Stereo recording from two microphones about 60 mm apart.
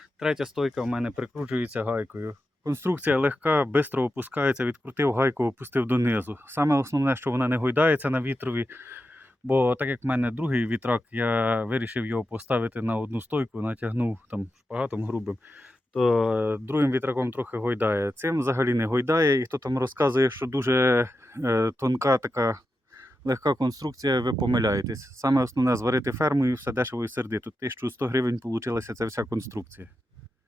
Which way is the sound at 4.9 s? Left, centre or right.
Right.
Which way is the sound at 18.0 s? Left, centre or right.
Right.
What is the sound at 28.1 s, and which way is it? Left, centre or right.
Speech, right.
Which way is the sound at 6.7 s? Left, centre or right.
Right.